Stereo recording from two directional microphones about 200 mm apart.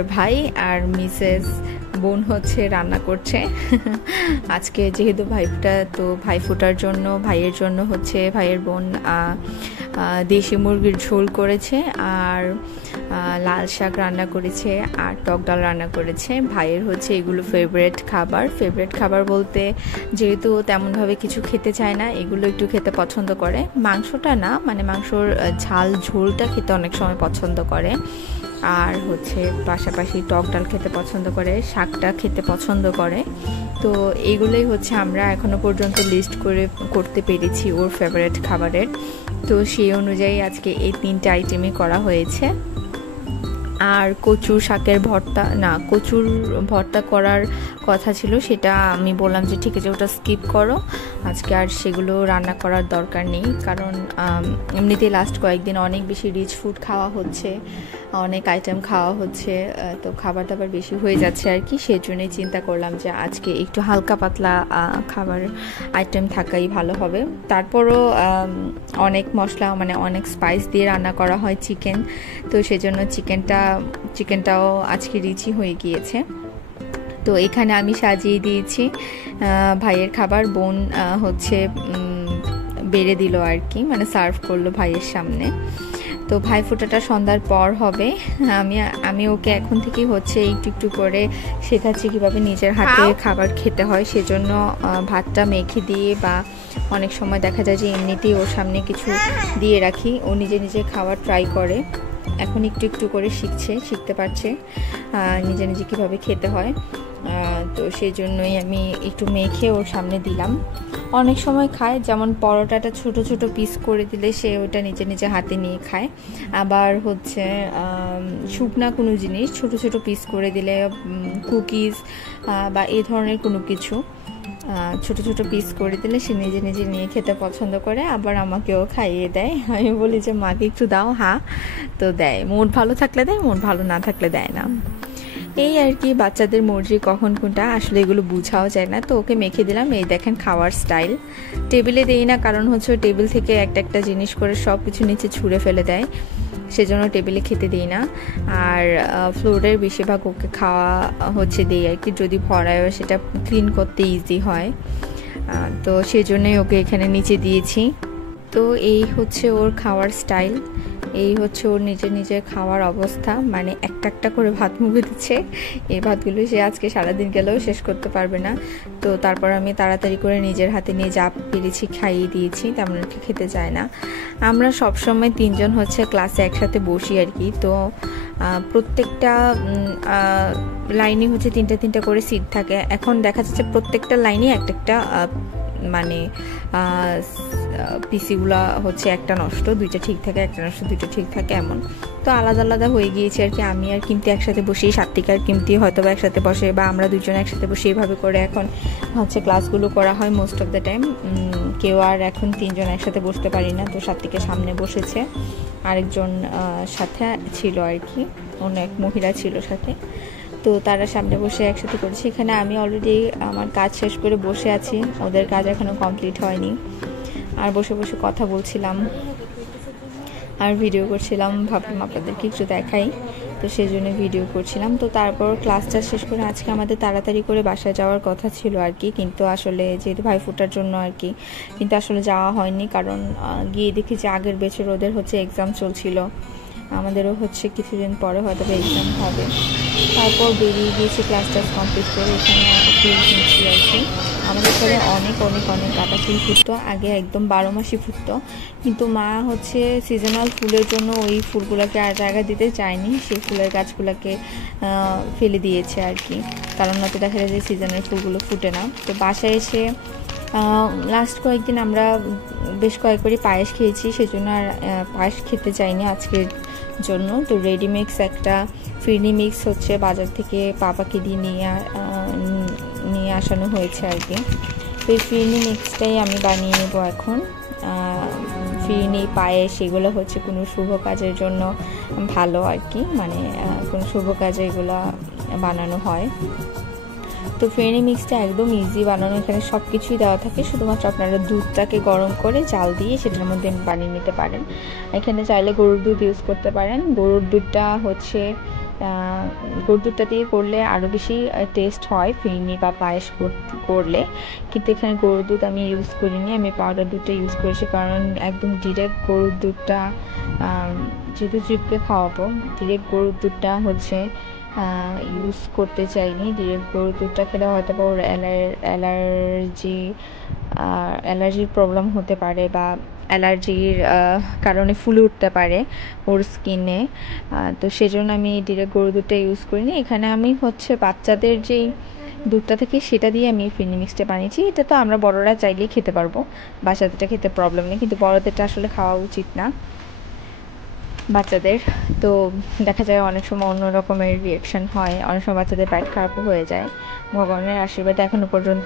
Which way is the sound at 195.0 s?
60° left (ahead or behind).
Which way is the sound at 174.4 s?
50° left (ahead or behind).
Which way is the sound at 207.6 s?
50° left (ahead or behind).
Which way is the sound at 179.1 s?
50° left (ahead or behind).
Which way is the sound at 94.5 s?
45° left (ahead or behind).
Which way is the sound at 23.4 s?
55° left (ahead or behind).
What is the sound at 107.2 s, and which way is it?
A woman's voice, 35° left (ahead or behind).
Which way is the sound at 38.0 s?
55° left (ahead or behind).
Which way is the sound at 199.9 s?
60° left (ahead or behind).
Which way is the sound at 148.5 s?
55° left (ahead or behind).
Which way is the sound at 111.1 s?
30° left (ahead or behind).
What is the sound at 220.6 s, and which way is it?
A woman's voice, 40° left (ahead or behind).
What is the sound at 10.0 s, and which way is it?
Speech, 55° left (ahead or behind).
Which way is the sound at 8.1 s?
60° left (ahead or behind).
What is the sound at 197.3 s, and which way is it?
Speech, 60° left (ahead or behind).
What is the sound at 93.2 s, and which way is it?
Speech, 60° left (ahead or behind).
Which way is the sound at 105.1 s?
40° left (ahead or behind).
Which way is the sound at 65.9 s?
55° left (ahead or behind).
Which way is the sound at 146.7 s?
50° left (ahead or behind).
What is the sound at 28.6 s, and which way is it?
Speech, 55° left (ahead or behind).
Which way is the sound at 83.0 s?
55° left (ahead or behind).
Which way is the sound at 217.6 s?
35° left (ahead or behind).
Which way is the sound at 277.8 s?
30° left (ahead or behind).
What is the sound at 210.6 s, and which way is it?
Speech, 40° left (ahead or behind).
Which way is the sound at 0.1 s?
50° left (ahead or behind).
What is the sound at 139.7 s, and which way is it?
Speech, 50° left (ahead or behind).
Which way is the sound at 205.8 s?
40° left (ahead or behind).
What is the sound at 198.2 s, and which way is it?
Speech, 45° left (ahead or behind).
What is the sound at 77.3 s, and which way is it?
Speech, 50° left (ahead or behind).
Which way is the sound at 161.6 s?
40° left (ahead or behind).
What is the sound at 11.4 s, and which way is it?
Speech, 55° left (ahead or behind).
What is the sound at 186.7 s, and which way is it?
Speech, 55° left (ahead or behind).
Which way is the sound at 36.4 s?
55° left (ahead or behind).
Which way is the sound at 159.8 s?
50° left (ahead or behind).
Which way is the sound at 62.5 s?
35° left (ahead or behind).